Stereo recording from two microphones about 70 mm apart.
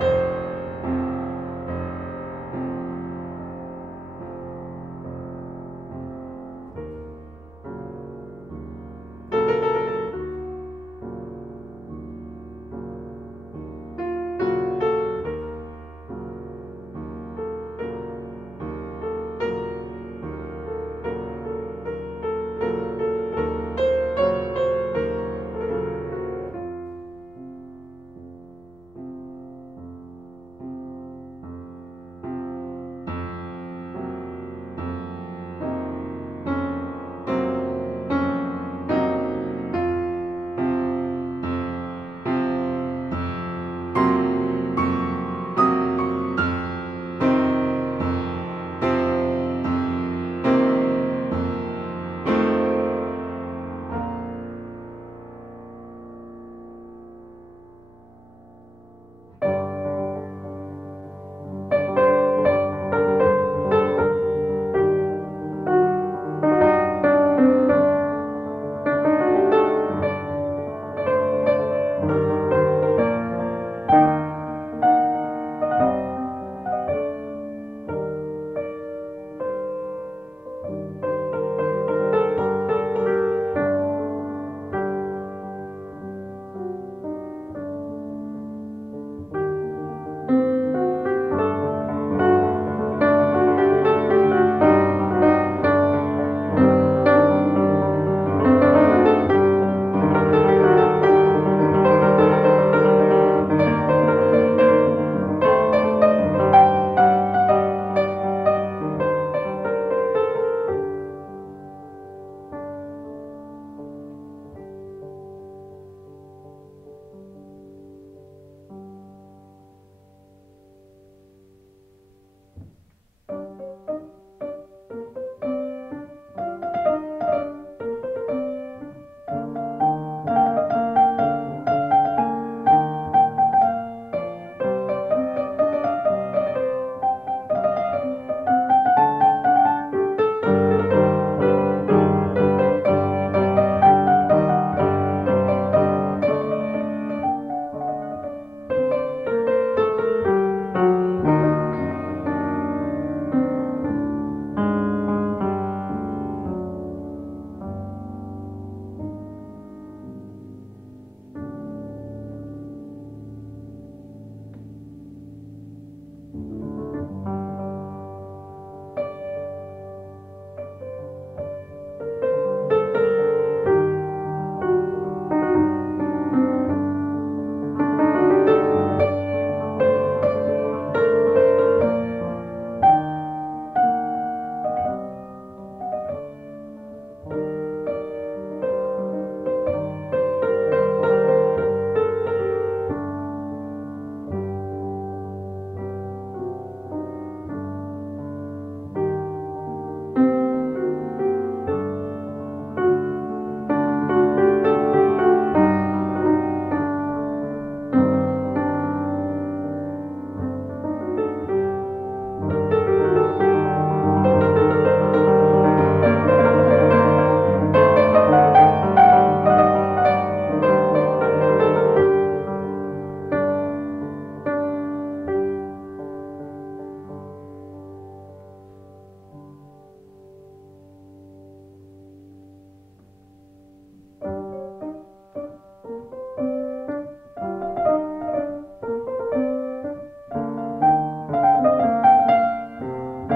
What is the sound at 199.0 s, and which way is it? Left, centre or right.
Music, right.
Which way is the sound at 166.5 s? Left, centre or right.
Centre.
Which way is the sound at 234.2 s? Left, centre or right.
Centre.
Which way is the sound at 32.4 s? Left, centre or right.
Right.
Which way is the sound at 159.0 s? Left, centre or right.
Right.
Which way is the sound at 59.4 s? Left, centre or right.
Centre.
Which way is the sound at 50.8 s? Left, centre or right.
Right.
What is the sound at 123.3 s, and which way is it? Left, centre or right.
Music, right.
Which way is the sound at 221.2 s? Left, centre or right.
Right.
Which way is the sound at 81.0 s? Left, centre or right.
Centre.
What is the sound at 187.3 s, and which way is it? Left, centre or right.
Music, centre.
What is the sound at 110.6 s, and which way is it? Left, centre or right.
Music, right.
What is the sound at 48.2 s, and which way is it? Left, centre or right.
Music, centre.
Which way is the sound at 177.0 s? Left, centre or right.
Centre.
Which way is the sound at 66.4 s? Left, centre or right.
Centre.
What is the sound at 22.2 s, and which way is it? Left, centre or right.
Music, centre.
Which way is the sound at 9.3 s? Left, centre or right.
Centre.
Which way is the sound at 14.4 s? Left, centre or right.
Centre.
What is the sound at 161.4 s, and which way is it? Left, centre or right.
Music, centre.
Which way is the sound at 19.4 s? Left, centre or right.
Centre.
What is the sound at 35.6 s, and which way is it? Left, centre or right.
Music, centre.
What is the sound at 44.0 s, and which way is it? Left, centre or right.
Music, centre.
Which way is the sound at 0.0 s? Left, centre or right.
Centre.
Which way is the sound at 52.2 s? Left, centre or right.
Centre.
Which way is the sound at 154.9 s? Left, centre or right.
Centre.